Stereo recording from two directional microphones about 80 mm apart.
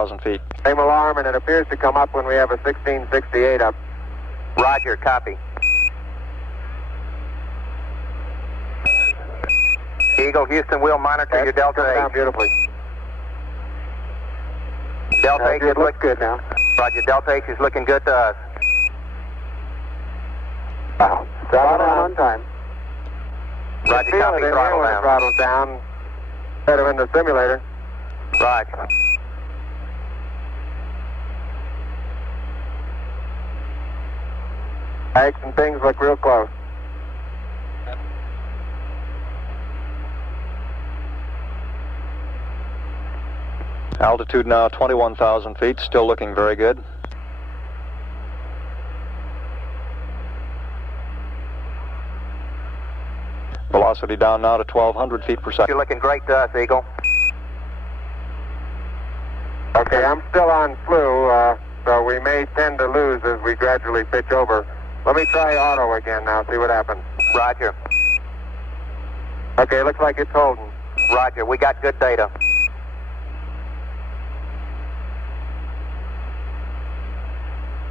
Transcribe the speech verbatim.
thousand feet. Same alarm, and it appears to come up when we have a sixteen sixty-eight up. Roger, copy. Eagle, Houston, we'll monitor That's your Delta eight. Down beautifully. Delta eight, it looks good now. Roger, Delta eight is looking good to us. Wow. Throttle down on time. Roger, copy, throttle down. Throttle down. Instead of in the simulator. Roger. Bags and things look real close. Altitude now twenty-one thousand feet, still looking very good. Velocity down now to twelve hundred feet per second. You're looking great to us, Eagle. Okay, I'm still on flu, uh, so we may tend to lose as we gradually pitch over. Let me try auto again now, see what happens. Roger. Okay, looks like it's holding. Roger, we got good data.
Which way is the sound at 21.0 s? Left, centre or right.
Left.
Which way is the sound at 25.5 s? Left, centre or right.
Left.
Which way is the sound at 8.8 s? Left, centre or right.
Left.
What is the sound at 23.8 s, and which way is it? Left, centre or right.
Speech, left.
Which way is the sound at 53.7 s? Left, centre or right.
Left.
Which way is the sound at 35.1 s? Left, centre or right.
Left.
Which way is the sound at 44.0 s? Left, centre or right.
Left.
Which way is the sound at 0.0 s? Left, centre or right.
Left.